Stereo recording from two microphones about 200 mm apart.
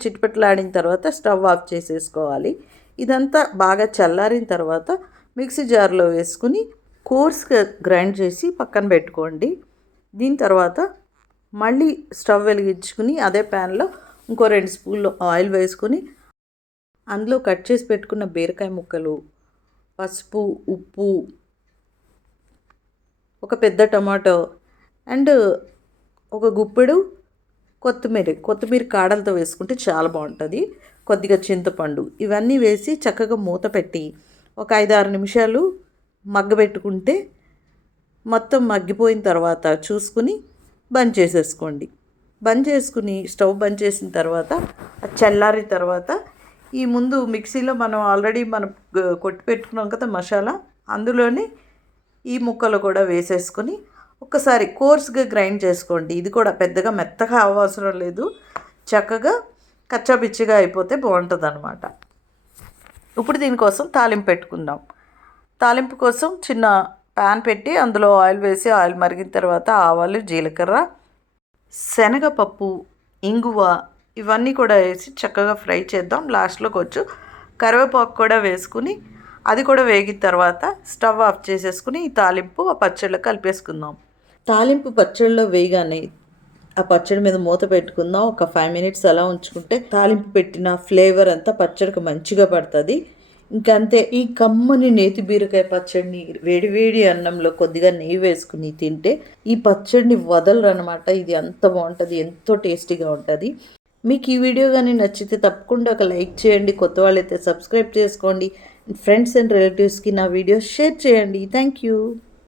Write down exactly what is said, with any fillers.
చిట్పట్లాడిన తర్వాత stove off చేసేసుకోవాలి. ఇదంతా బాగా చల్లారిన తర్వాత మిక్సీ జార్లో వేసుకుని కోర్స్గా గ్రైండ్ చేసి పక్కన పెట్టుకోండి. దీని తర్వాత మళ్ళీ స్టవ్ వెలిగించుకుని అదే ప్యాన్లో ఇంకో రెండు స్పూన్లు ఆయిల్ వేసుకుని అందులో కట్ చేసి పెట్టుకున్న బీరకాయ ముక్కలు, పసుపు, ఉప్పు, ఒక పెద్ద టమాటో అండ్ ఒక గుప్పెడు కొత్తిమీర కొత్తిమీర కాడలతో వేసుకుంటే చాలా బాగుంటుంది. కొద్దిగా చింతపండు ఇవన్నీ వేసి చక్కగా మూత పెట్టి ఒక ఐదు ఆరు నిమిషాలు మగ్గబెట్టుకుంటే మొత్తం మగ్గిపోయిన తర్వాత చూసుకుని బంద్ చేసేసుకోండి. బంద్ చేసుకుని స్టవ్ బంద్ చేసిన తర్వాత చల్లారిన తర్వాత ఈ ముందు మిక్సీలో మనం ఆల్రెడీ మనం కొట్టి పెట్టుకున్నాం కదా మసాలా, అందులోనే ఈ ముక్కలు కూడా వేసేసుకొని ఒక్కసారి కోర్స్గా గ్రైండ్ చేసుకోండి. ఇది కూడా పెద్దగా మెత్తగా అవసరం లేదు, చక్కగా కచ్చాపిచ్చిగా అయిపోతే బాగుంటుంది అన్నమాట. ఇప్పుడు దీనికోసం తాలింపు పెట్టుకుందాం. తాలింపు కోసం చిన్న ప్యాన్ పెట్టి అందులో ఆయిల్ వేసి ఆయిల్ మరిగిన తర్వాత ఆవాలు, జీలకర్ర, శనగపప్పు, ఇంగువ ఇవన్నీ కూడా వేసి చక్కగా ఫ్రై చేద్దాం. లాస్ట్లో కొంచెం కరివేపాకు కూడా వేసుకుని అది కూడా వేగిన తర్వాత స్టవ్ ఆఫ్ చేసేసుకుని ఈ తాలింపు ఆ పచ్చడిలో కలిపేసుకుందాం. తాలింపు పచ్చడిలో వేయగానే ఆ పచ్చడి మీద మూత పెట్టుకుందాం. ఒక ఫైవ్ మినిట్స్ అలా ఉంచుకుంటే తాలింపు పెట్టిన ఫ్లేవర్ అంతా పచ్చడికి మంచిగా పడుతుంది. ఇంకంతే. ఈ కమ్మని నేతి బీరకాయ పచ్చడిని వేడివేడి అన్నంలో కొద్దిగా నెయ్యి వేసుకుని తింటే ఈ పచ్చడిని వదలరు అనమాట. ఇది అంత బాగుంటుంది, ఎంతో టేస్టీగా ఉంటుంది. మీకు ఈ వీడియో కానీ నచ్చితే తప్పకుండా ఒక లైక్ చేయండి. కొత్త వాళ్ళైతే సబ్స్క్రైబ్ చేసుకోండి. ఫ్రెండ్స్ అండ్ రిలేటివ్స్కి నా వీడియోస్ షేర్ చేయండి. Thank you.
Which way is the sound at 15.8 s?
10° right (ahead or behind).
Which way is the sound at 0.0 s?
Centre (ahead or behind).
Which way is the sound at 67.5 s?
5° right (ahead or behind).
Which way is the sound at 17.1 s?
5° left (ahead or behind).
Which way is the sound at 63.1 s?
Centre (ahead or behind).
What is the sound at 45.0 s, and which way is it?
A woman's voice, 10° left (ahead or behind).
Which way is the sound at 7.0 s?
10° left (ahead or behind).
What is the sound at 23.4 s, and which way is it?
A woman's voice, 5° left (ahead or behind).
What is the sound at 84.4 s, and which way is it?
Speech, 30° left (ahead or behind).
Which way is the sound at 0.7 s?
5° left (ahead or behind).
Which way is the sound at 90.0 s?
35° left (ahead or behind).